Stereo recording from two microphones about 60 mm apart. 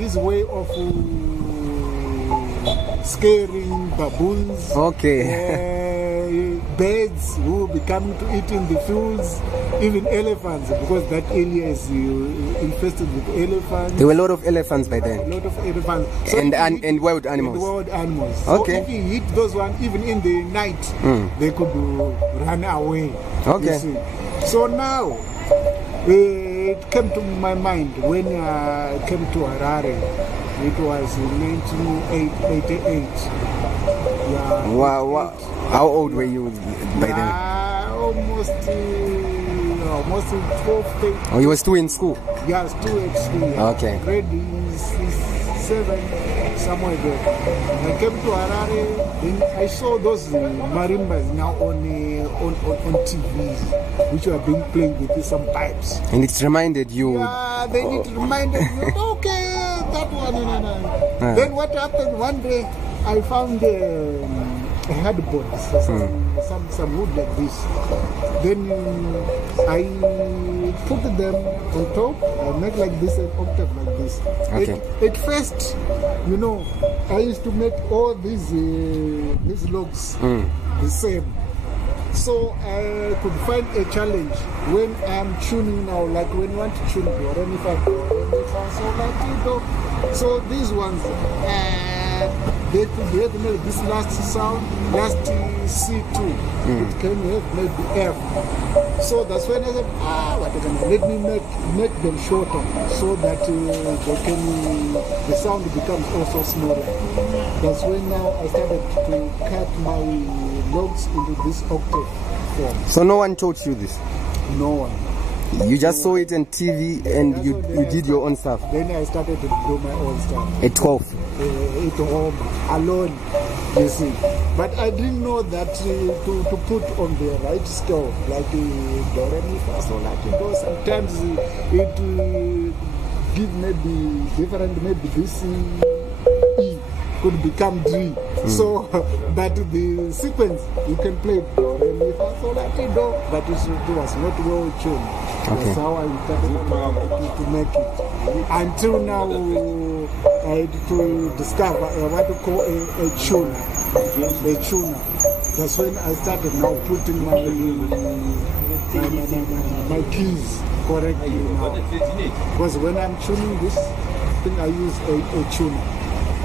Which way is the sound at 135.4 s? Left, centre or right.
Centre.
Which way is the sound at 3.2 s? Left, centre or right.
Centre.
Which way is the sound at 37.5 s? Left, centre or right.
Centre.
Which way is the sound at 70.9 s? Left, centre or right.
Centre.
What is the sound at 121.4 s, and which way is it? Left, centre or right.
Speech, centre.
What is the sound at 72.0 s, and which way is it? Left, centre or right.
Speech, centre.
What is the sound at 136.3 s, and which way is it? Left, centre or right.
Music, centre.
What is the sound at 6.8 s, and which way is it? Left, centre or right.
Speech, centre.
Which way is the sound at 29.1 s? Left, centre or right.
Centre.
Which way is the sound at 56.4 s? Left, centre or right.
Centre.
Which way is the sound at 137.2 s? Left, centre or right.
Centre.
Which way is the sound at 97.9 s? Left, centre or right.
Centre.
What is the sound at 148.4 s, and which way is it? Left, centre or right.
Speech, centre.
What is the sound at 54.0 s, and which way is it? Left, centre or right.
Speech, centre.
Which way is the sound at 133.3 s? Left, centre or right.
Centre.